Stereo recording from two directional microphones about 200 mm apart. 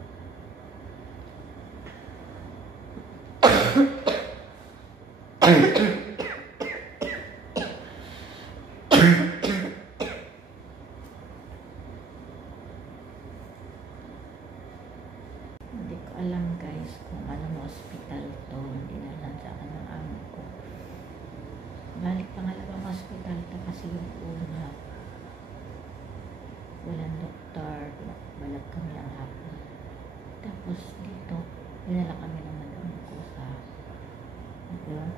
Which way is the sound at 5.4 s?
20° right (ahead or behind).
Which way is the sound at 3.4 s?
20° right (ahead or behind).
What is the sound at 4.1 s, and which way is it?
Cough, 25° right (ahead or behind).